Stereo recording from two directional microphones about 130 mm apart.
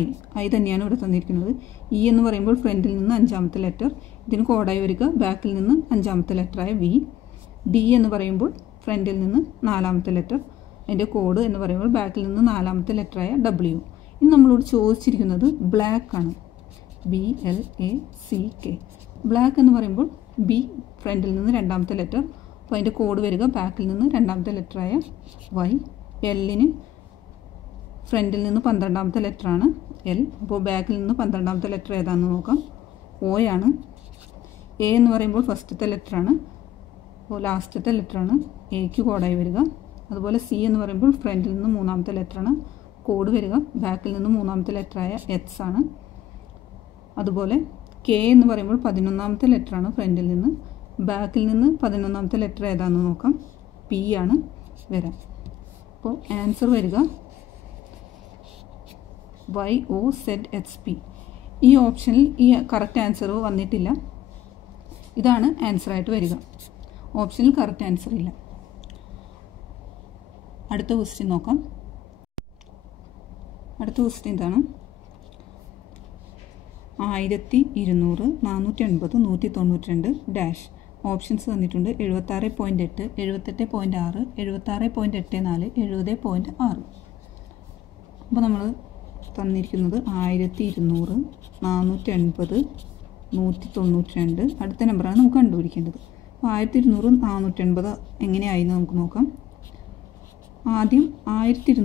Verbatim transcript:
I തന്നെയാണ് ഇവിടെ തന്നിരിക്കുന്നത്. ഇ എന്ന് പറയുമ്പോൾ ഫ്രണ്ടിൽ നിന്ന് അഞ്ചാമത്തെ ലെറ്റർ, ഇതിന് കോഡായി വരിക ബാക്കിൽ നിന്ന് അഞ്ചാമത്തെ ലെറ്ററായ വി. ഡി എന്ന് പറയുമ്പോൾ ഫ്രണ്ടിൽ നിന്ന് നാലാമത്തെ ലെറ്റർ, അതിൻ്റെ കോഡ് എന്ന് പറയുമ്പോൾ ബാക്കിൽ നിന്ന് നാലാമത്തെ ലെറ്ററായ ഡബ്ല്യു. ഇനി നമ്മളോട് ചോദിച്ചിരിക്കുന്നത് ബ്ലാക്ക് ആണ്, B L A C K. Black എന്ന് പറയുമ്പോൾ ബി ഫ്രണ്ടിൽ നിന്ന് രണ്ടാമത്തെ ലെറ്റർ, അപ്പോൾ അതിൻ്റെ കോഡ് വരിക ബാക്കിൽ നിന്ന് രണ്ടാമത്തെ ലെറ്ററായ വൈ. എല്ലിന് ഫ്രണ്ടിൽ നിന്ന് പന്ത്രണ്ടാമത്തെ ലെറ്ററാണ് എൽ, അപ്പോൾ ബാക്കിൽ നിന്ന് പന്ത്രണ്ടാമത്തെ ലെറ്റർ ഏതാണെന്ന് നോക്കാം, ഒ ആണ്. എ എന്ന് പറയുമ്പോൾ ഫസ്റ്റത്തെ ലെറ്ററാണ്, അപ്പോൾ ലാസ്റ്റത്തെ ലെറ്ററാണ് എക്ക് കോഡായി വരിക. അതുപോലെ സി എന്ന് പറയുമ്പോൾ ഫ്രണ്ടിൽ നിന്ന് മൂന്നാമത്തെ ലെറ്ററാണ്, കോഡ് വരിക ബാക്കിൽ നിന്ന് മൂന്നാമത്തെ ലെറ്ററായ എച്ച് ആണ്. അതുപോലെ കെ എന്ന് പറയുമ്പോൾ പതിനൊന്നാമത്തെ ലെറ്ററാണ് ഫ്രണ്ടിൽ നിന്ന്, ബാക്കിൽ നിന്ന് പതിനൊന്നാമത്തെ ലെറ്റർ ഏതാണെന്ന് നോക്കാം, പി ആണ് വരാം. അപ്പോൾ ആൻസർ വരിക Y O Z H P. ഈ ഓപ്ഷനിൽ ഈ കറക്റ്റ് ആൻസർ വന്നിട്ടില്ല, ഇതാണ് ആൻസറായിട്ട് വരിക. ഓപ്ഷനിൽ കറക്റ്റ് ആൻസർ ഇല്ല. അടുത്ത ക്വസ്റ്റ്യൻ നോക്കാം. അടുത്ത ക്വസ്റ്റ്യൻ ഇതാണ്, ആയിരത്തി ഇരുന്നൂറ് നാനൂറ്റി എൺപത് നൂറ്റി തൊണ്ണൂറ്റി രണ്ട് ഡാഷ്. ഓപ്ഷൻസ് തന്നിട്ടുണ്ട് എഴുപത്താറ് പോയിൻറ്റ് എട്ട്, എഴുപത്തെട്ട് പോയിൻറ്റ് ആറ്, എഴുപത്താറ് പോയിൻറ്റ് എട്ട് നാല്, എഴുപത് പോയിൻറ്റ് ആറ്. അപ്പോൾ നമ്മൾ തന്നിരിക്കുന്നത് ആയിരത്തി ഇരുന്നൂറ് നാനൂറ്റി എൺപത് നൂറ്റി തൊണ്ണൂറ്റി രണ്ട്, അടുത്ത നമ്പറാണ് നമുക്ക് കണ്ടുപിടിക്കേണ്ടത്. അപ്പോൾ ആയിരത്തി ഇരുന്നൂറ് നാനൂറ്റി എൺപത് എങ്ങനെയായി എന്ന് നമുക്ക് നോക്കാം. ആദ്യം ആയിരത്തി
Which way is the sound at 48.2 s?
10° left (ahead or behind).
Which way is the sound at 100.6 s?
25° left (ahead or behind).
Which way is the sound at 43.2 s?
20° left (ahead or behind).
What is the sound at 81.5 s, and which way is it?
A woman's voice, 15° left (ahead or behind).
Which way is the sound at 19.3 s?
25° left (ahead or behind).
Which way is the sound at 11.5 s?
15° left (ahead or behind).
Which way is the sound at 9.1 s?
20° left (ahead or behind).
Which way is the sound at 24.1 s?
20° left (ahead or behind).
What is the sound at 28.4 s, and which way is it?
Speech, 20° left (ahead or behind).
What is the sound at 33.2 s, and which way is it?
Speech, 25° left (ahead or behind).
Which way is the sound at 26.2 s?
30° left (ahead or behind).